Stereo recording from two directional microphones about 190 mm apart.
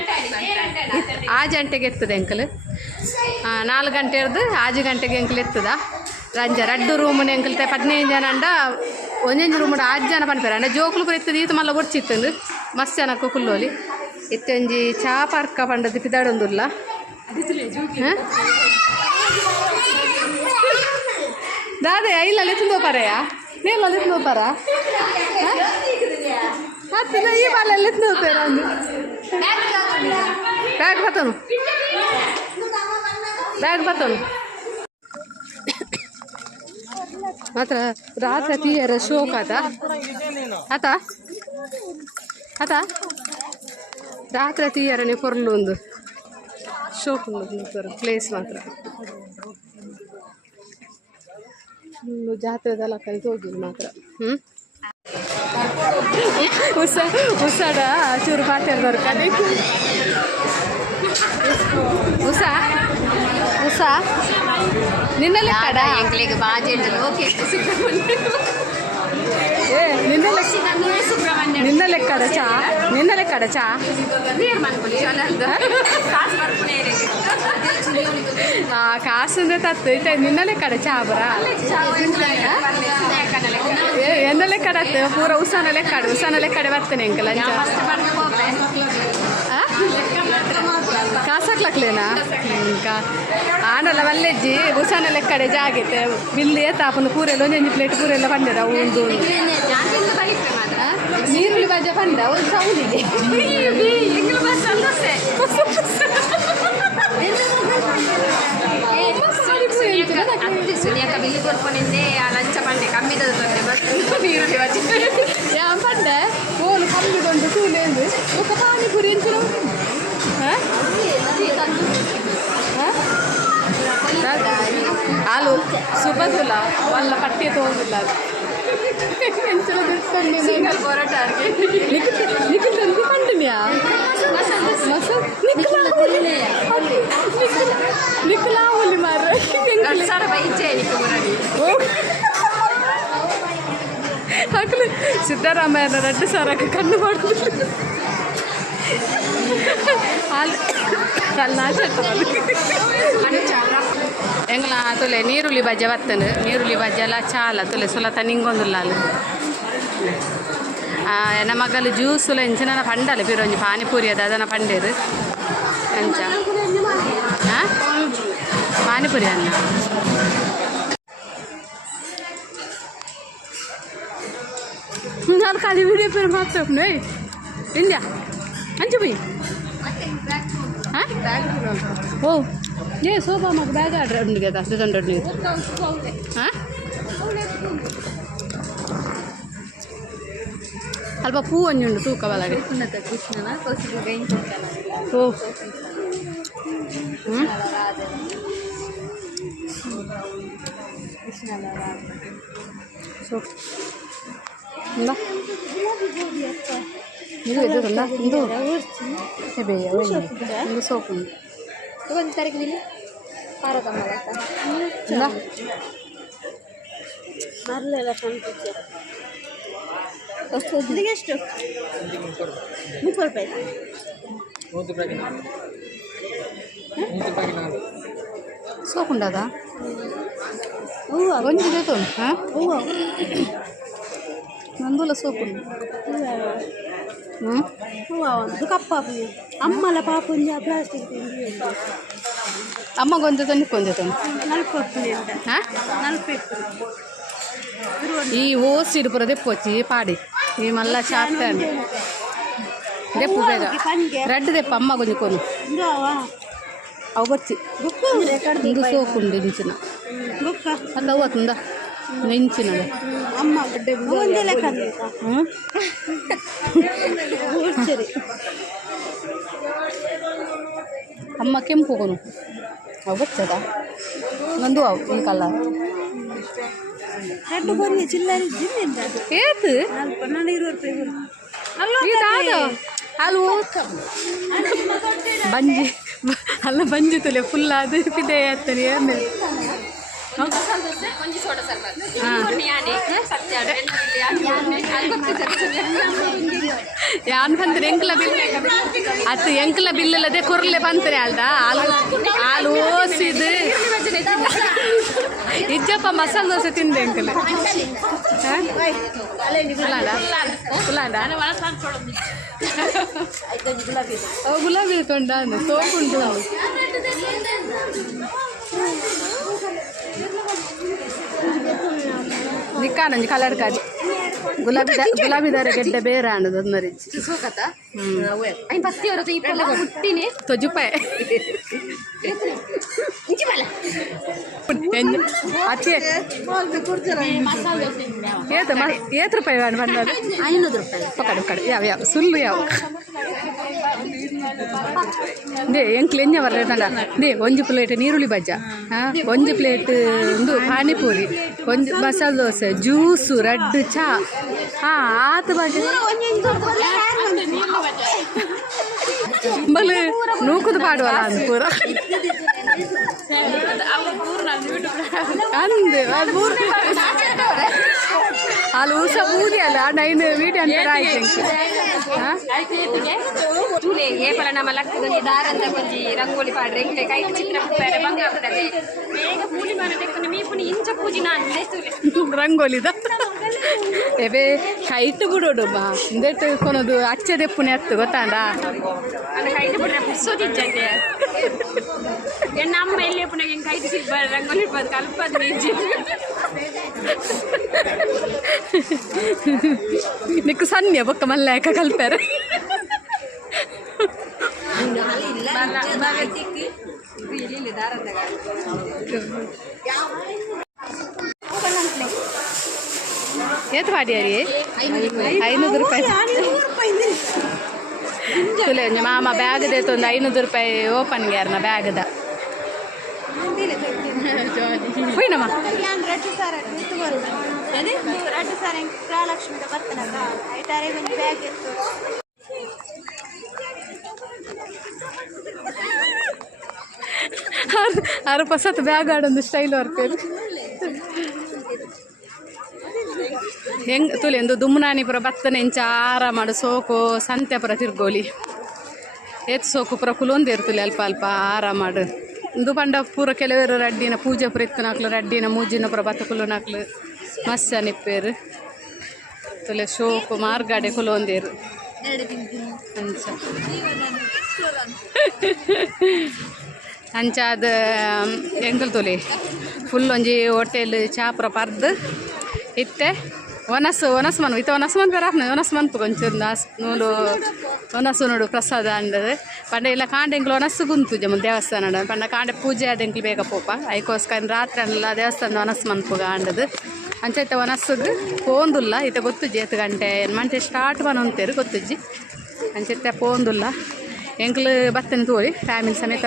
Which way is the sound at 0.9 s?
5° right (ahead or behind).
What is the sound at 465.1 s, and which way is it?
Speech, 5° left (ahead or behind).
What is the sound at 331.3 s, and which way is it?
Music, 50° left (ahead or behind).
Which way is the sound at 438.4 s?
5° right (ahead or behind).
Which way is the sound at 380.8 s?
Centre (ahead or behind).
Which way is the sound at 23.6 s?
10° right (ahead or behind).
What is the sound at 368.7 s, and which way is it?
A woman's voice, 5° right (ahead or behind).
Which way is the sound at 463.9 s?
40° left (ahead or behind).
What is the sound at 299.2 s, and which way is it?
Speech, centre (ahead or behind).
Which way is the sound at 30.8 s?
5° right (ahead or behind).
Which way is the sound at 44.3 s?
15° right (ahead or behind).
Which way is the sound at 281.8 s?
10° left (ahead or behind).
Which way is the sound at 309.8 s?
Centre (ahead or behind).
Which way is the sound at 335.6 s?
15° right (ahead or behind).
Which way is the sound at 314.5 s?
30° right (ahead or behind).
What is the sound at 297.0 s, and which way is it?
Speech, centre (ahead or behind).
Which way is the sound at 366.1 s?
15° right (ahead or behind).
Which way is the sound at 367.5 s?
5° right (ahead or behind).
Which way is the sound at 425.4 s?
Centre (ahead or behind).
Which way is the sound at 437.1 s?
5° left (ahead or behind).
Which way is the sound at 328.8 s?
5° right (ahead or behind).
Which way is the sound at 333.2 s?
45° left (ahead or behind).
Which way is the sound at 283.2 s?
15° right (ahead or behind).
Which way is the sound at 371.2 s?
35° left (ahead or behind).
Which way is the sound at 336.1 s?
Centre (ahead or behind).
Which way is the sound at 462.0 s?
40° left (ahead or behind).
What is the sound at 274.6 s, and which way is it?
Speech, 15° right (ahead or behind).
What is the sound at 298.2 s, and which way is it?
Speech, 55° right (ahead or behind).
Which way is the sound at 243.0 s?
Centre (ahead or behind).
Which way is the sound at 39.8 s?
45° left (ahead or behind).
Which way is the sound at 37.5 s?
15° right (ahead or behind).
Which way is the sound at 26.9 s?
15° right (ahead or behind).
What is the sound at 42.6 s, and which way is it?
A woman's voice, 15° right (ahead or behind).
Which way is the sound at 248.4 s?
30° right (ahead or behind).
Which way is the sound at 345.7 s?
15° right (ahead or behind).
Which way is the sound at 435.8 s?
15° right (ahead or behind).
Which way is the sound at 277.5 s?
10° left (ahead or behind).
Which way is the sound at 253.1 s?
10° right (ahead or behind).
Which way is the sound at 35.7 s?
5° right (ahead or behind).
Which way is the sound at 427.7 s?
30° left (ahead or behind).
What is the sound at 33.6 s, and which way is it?
A woman's voice, 5° right (ahead or behind).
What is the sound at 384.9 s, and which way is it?
A woman's voice, 25° right (ahead or behind).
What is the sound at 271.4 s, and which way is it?
Speech, 25° right (ahead or behind).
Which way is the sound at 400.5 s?
5° right (ahead or behind).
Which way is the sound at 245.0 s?
5° right (ahead or behind).